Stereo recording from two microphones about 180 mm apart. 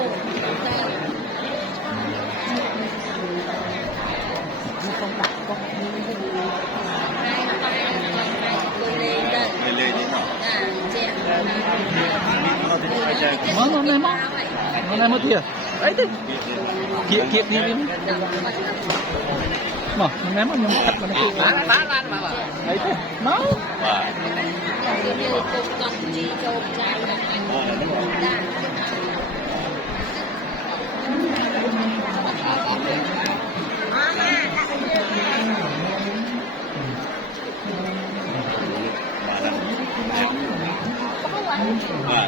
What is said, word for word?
Mana memang, mana memang dia. Itu, kiek kiek ni ni. Mah, memang yang kat mana tu? Mana mana mana. Itu, mau. Mana?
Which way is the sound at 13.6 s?
25° right (ahead or behind).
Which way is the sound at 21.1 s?
20° right (ahead or behind).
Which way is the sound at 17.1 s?
15° right (ahead or behind).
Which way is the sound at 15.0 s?
25° right (ahead or behind).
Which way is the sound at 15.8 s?
15° right (ahead or behind).